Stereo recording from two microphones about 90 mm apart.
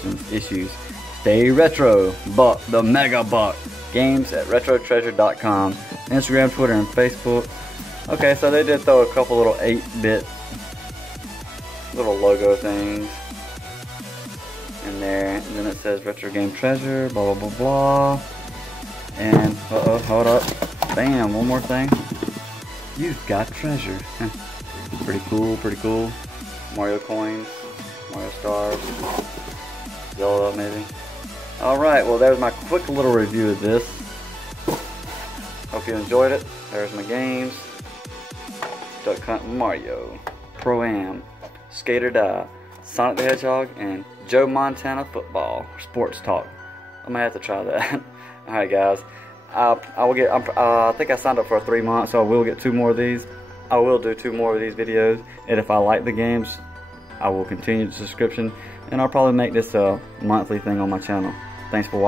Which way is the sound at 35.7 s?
Centre (ahead or behind).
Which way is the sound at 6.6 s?
10° right (ahead or behind).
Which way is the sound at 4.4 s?
5° right (ahead or behind).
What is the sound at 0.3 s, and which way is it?
Speech, 20° right (ahead or behind).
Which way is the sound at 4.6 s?
15° right (ahead or behind).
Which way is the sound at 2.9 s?
15° right (ahead or behind).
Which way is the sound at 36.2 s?
15° right (ahead or behind).